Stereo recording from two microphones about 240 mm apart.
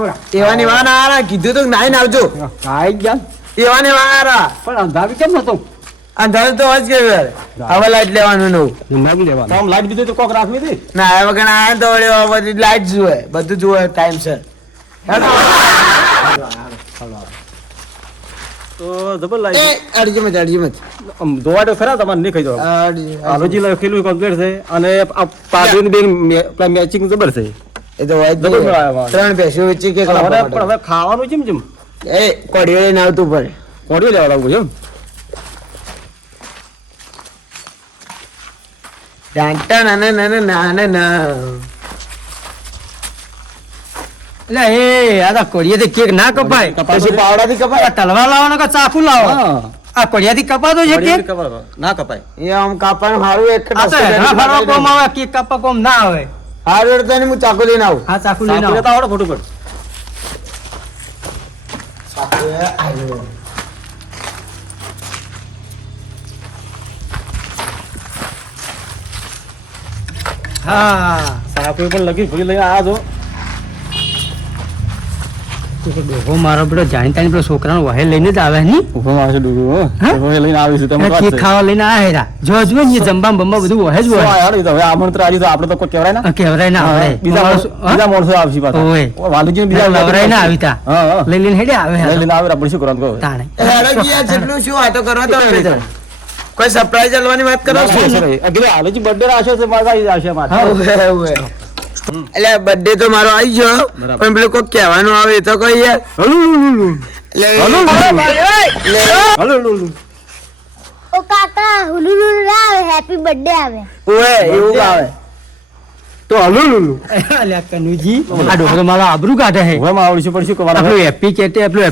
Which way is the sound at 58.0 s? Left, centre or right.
Centre.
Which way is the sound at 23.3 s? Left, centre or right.
Centre.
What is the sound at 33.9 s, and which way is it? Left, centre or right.
A man's voice, left.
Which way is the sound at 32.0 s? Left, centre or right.
Right.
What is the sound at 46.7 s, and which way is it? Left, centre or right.
A man's voice, right.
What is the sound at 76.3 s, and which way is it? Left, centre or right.
Speech, centre.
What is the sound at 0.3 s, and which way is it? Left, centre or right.
Speech, centre.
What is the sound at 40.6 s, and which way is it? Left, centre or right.
A man's voice, centre.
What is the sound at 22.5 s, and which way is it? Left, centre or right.
A man's voice, centre.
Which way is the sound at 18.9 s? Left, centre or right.
Centre.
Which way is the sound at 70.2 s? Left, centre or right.
Centre.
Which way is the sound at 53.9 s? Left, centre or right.
Centre.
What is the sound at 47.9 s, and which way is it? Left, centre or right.
A man's voice, centre.